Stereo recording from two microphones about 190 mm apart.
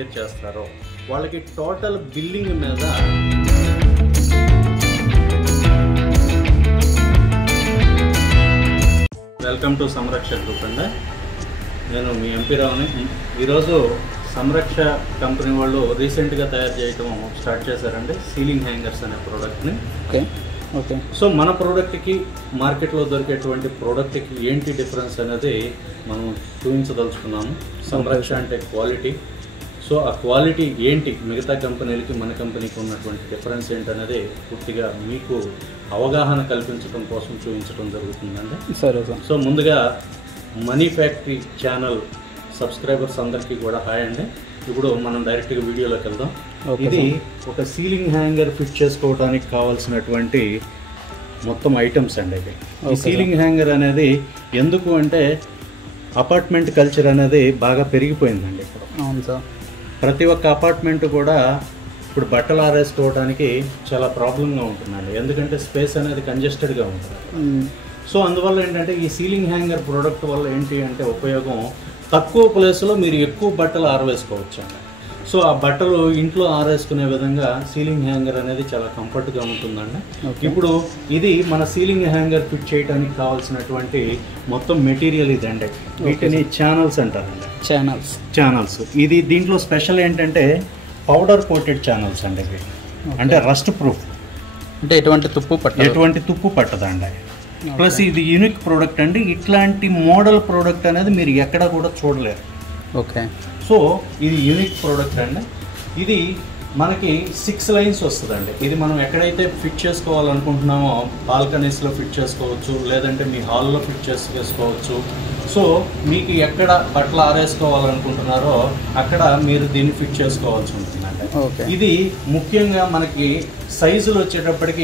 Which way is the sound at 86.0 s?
45° right (ahead or behind).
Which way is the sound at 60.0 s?
60° right (ahead or behind).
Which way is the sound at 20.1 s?
25° right (ahead or behind).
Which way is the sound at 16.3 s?
25° right (ahead or behind).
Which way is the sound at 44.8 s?
25° right (ahead or behind).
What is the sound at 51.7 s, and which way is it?
Speech, 50° right (ahead or behind).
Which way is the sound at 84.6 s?
30° right (ahead or behind).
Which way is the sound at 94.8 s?
25° left (ahead or behind).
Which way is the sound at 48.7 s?
35° right (ahead or behind).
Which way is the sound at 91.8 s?
45° right (ahead or behind).